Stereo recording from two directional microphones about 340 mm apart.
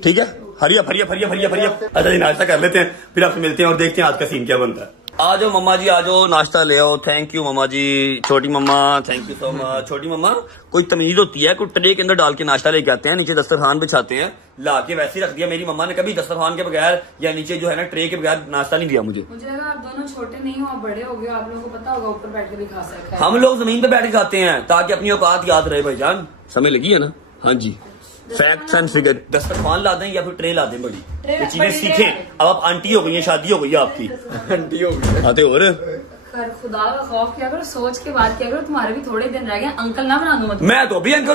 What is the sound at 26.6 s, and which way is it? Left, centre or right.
Speech, centre.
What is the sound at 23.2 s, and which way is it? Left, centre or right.
A man's voice, centre.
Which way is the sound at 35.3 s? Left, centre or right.
Centre.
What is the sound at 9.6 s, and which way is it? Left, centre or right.
A man's voice, right.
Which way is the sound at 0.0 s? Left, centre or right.
Centre.